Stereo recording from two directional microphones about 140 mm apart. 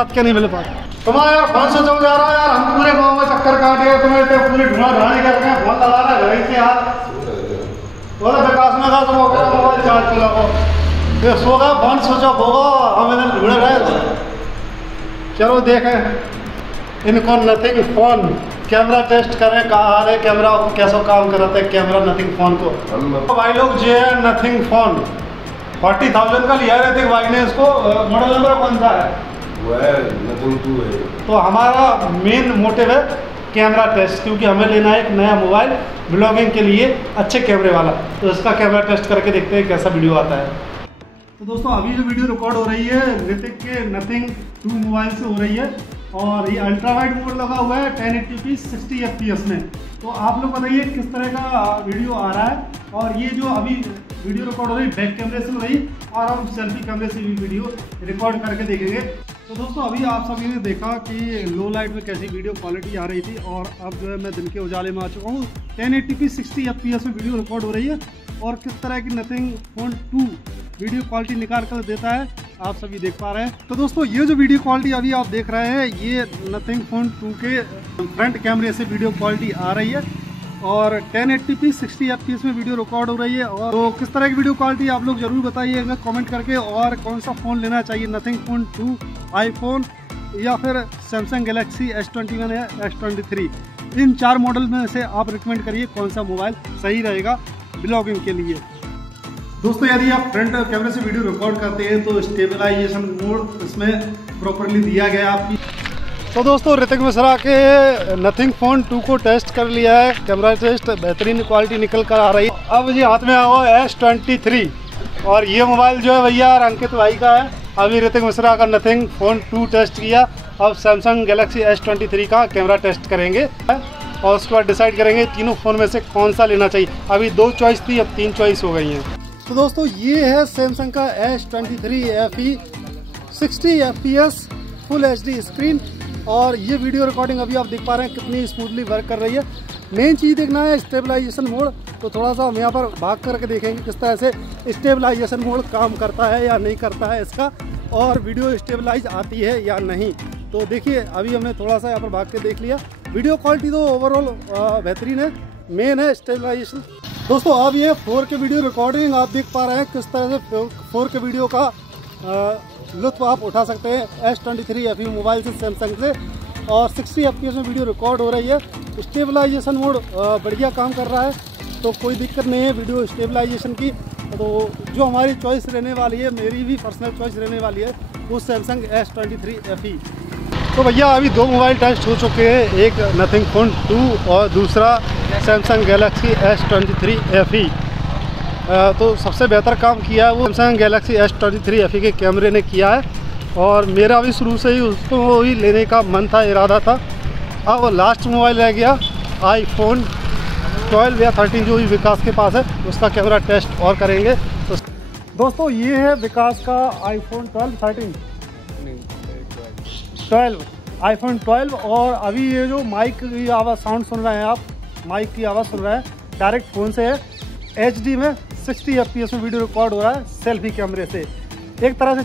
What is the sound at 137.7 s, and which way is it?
Speech, 10° right (ahead or behind).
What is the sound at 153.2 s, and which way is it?
Speech, 30° right (ahead or behind).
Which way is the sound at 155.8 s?
30° right (ahead or behind).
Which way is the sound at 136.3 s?
30° right (ahead or behind).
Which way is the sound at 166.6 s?
30° right (ahead or behind).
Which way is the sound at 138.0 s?
25° right (ahead or behind).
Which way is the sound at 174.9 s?
45° right (ahead or behind).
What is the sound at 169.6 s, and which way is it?
Speech, 35° right (ahead or behind).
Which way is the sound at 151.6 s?
30° right (ahead or behind).